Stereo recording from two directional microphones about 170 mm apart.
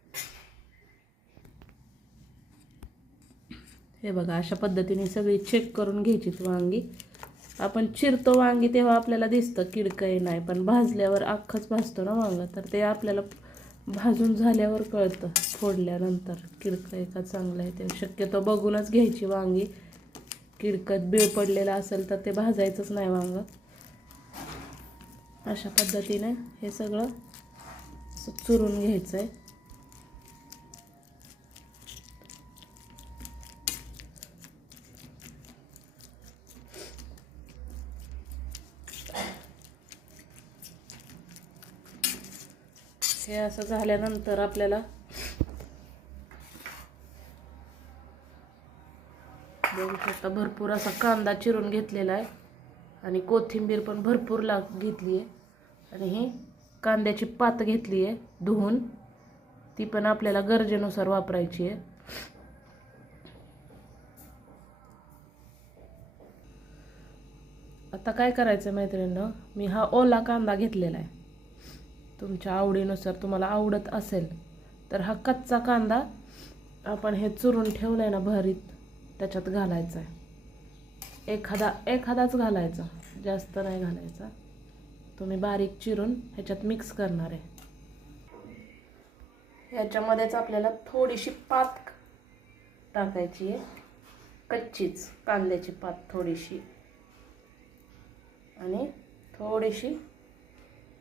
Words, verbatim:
हे बघा, अशा पद्धतीने सगळी चेक करून घ्यायची वांगी. आपण चिरतो वांगी तेव्हा आपल्याला दिसतं कीड काही नाही, पण भाजल्यावर अख्खंच भाजतो ना वांगा, तर ते आपल्याला भाजून झाल्यावर कळतं फोडल्यानंतर किडकं आहे का चांगलं आहे ते. शक्यतो बघूनच घ्यायची वांगी. किडकत बीळ पडलेलं असेल तर ते भाजायचंच नाही वांगं. अशा पद्धतीने हे सगळं चुरून घ्यायचं आहे. हे असं झाल्यानंतर आपल्याला बघू शकता भरपूर असा कांदा चिरून घेतलेला आहे आणि कोथिंबीर पण भरपूर लाग घेतली आहे. आणि ही कांद्याची पात घेतली आहे धुवून, ती पण आपल्याला गरजेनुसार वापरायची आहे. आता काय करायचं मैत्रिणींनो, मी हा ओला कांदा घेतलेला आहे. तुमच्या आवडीनुसार तुम्हाला आवडत असेल तर हा कच्चा कांदा आपण हे चुरून ठेवलाय ना भरीत, त्याच्यात घालायचा आहे. एखादा एखादाच घालायचा, जास्त नाही घालायचा. तुम्ही बारीक चिरून ह्याच्यात मिक्स करणार आहे. ह्याच्यामध्येच आपल्याला थोडीशी पात टाकायची आहे, कच्चीच कांद्याची पात थोडीशी, आणि थोडीशी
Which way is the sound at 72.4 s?
Centre (ahead or behind).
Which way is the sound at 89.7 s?
20° left (ahead or behind).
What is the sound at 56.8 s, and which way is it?
A woman's voice, 10° left (ahead or behind).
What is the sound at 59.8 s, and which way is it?
A woman's voice, 15° left (ahead or behind).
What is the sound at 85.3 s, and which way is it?
A woman's voice, centre (ahead or behind).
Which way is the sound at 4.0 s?
Centre (ahead or behind).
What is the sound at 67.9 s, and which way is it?
A woman's voice, centre (ahead or behind).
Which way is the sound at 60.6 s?
10° left (ahead or behind).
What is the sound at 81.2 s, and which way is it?
A woman's voice, centre (ahead or behind).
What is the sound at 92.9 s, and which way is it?
A woman's voice, 15° left (ahead or behind).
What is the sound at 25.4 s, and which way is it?
Speech, 5° left (ahead or behind).